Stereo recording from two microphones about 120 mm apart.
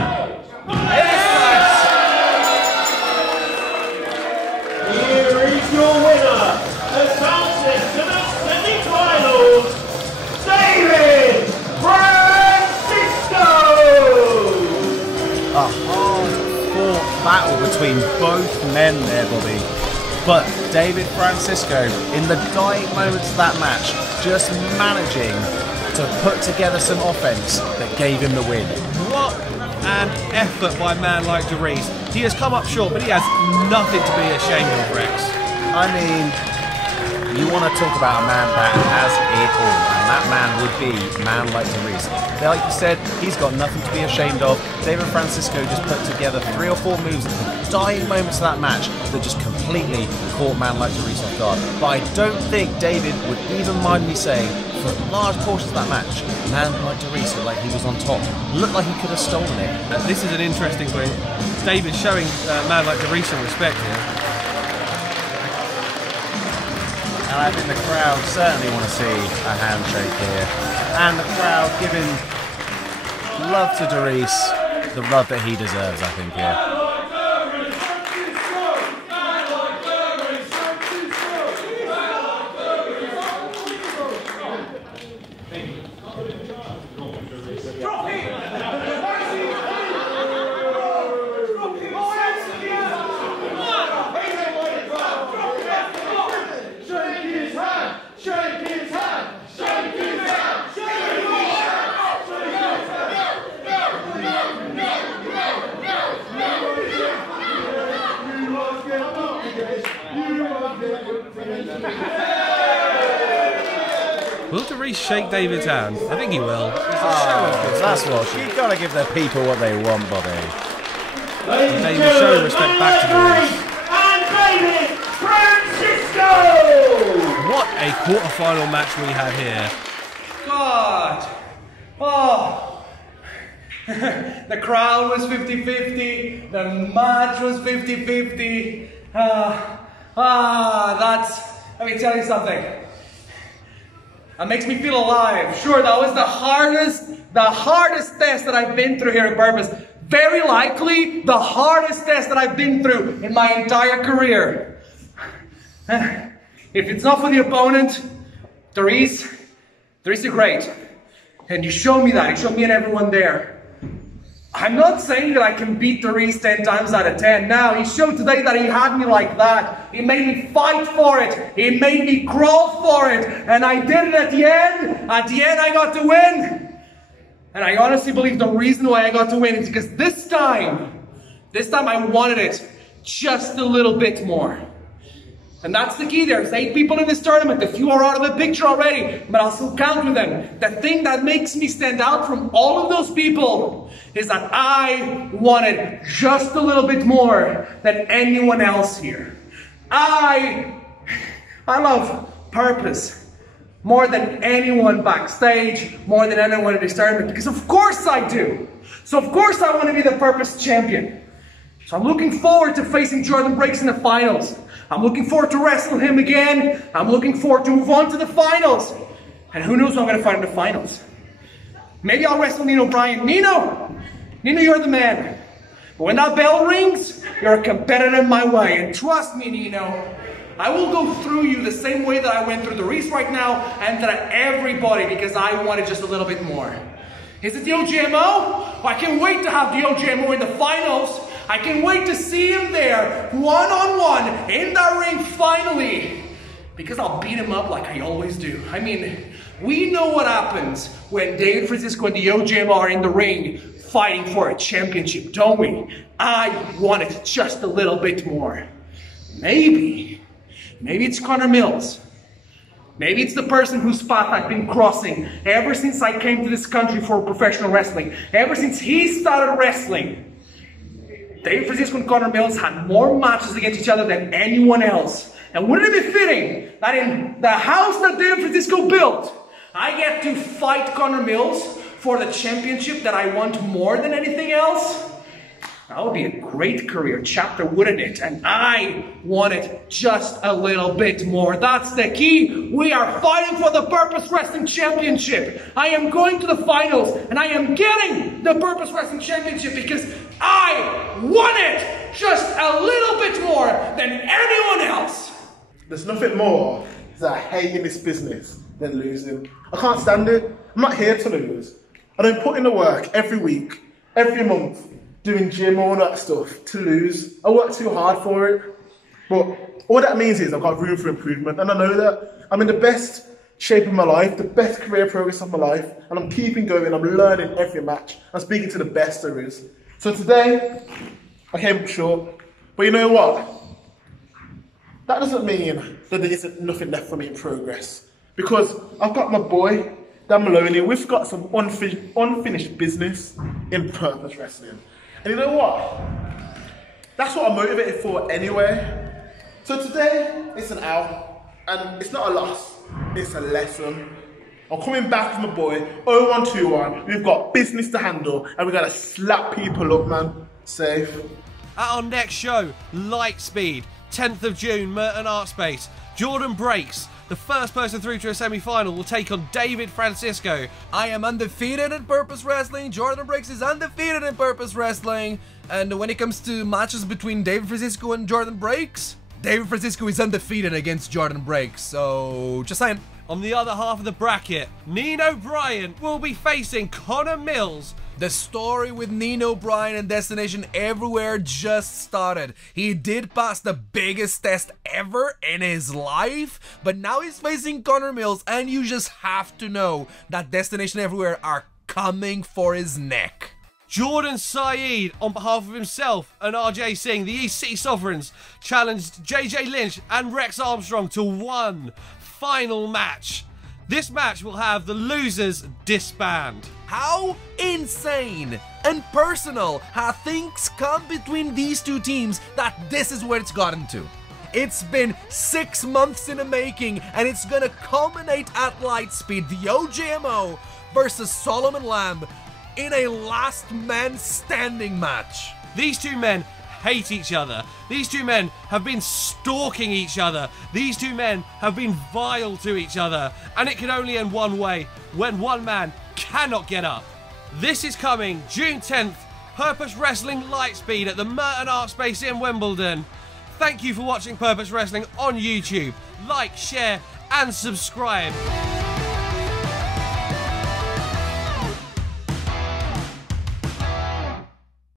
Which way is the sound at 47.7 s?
Centre (ahead or behind).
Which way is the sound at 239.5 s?
15° right (ahead or behind).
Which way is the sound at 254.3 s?
5° left (ahead or behind).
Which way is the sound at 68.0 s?
Centre (ahead or behind).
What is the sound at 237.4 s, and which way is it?
A man's voice, 15° right (ahead or behind).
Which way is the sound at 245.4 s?
15° right (ahead or behind).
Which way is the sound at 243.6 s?
Centre (ahead or behind).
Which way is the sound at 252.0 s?
15° right (ahead or behind).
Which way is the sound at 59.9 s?
Centre (ahead or behind).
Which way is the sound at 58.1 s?
Centre (ahead or behind).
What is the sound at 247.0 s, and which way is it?
A man's voice, 5° right (ahead or behind).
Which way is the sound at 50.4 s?
Centre (ahead or behind).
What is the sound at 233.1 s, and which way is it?
A man's voice, 10° right (ahead or behind).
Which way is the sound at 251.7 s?
Centre (ahead or behind).